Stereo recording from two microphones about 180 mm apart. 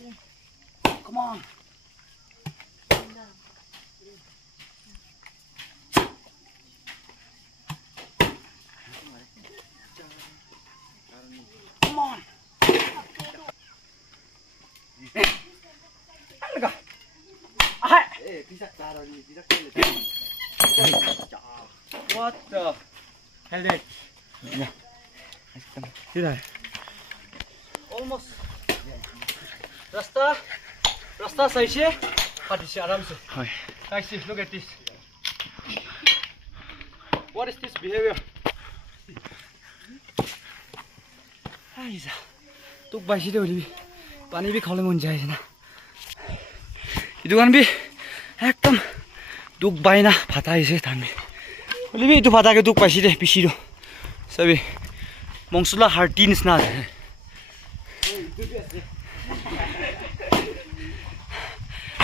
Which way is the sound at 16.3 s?
10° right (ahead or behind).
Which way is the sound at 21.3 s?
65° left (ahead or behind).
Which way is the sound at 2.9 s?
70° left (ahead or behind).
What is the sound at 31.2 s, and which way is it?
Speech, centre (ahead or behind).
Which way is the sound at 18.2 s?
60° left (ahead or behind).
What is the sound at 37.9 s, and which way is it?
Speech, centre (ahead or behind).